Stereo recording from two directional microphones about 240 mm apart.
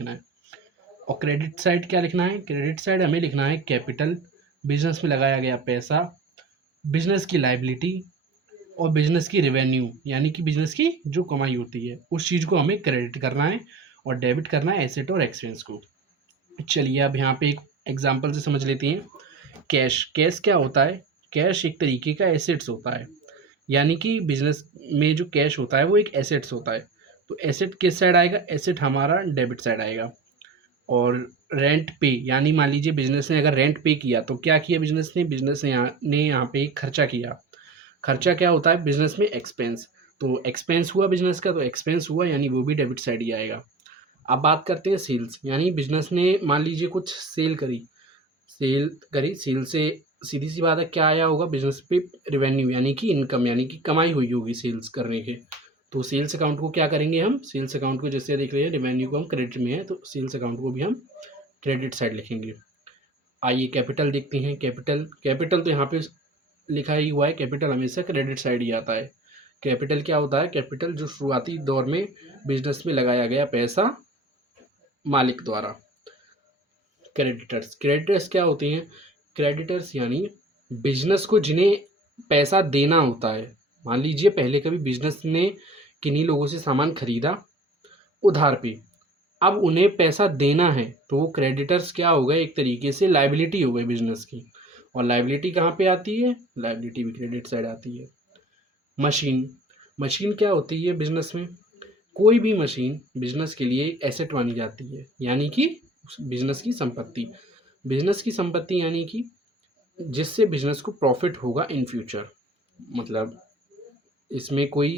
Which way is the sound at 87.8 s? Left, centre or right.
Right.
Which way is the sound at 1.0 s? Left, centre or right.
Right.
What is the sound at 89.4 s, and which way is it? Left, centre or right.
Speech, right.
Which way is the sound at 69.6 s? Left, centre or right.
Right.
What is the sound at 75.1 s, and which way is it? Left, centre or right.
Speech, right.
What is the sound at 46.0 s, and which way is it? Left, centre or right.
Speech, right.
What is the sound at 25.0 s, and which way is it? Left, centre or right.
Speech, right.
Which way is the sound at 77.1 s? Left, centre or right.
Right.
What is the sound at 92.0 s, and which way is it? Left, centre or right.
Speech, right.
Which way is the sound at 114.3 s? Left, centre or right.
Right.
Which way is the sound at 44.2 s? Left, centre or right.
Right.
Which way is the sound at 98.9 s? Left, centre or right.
Right.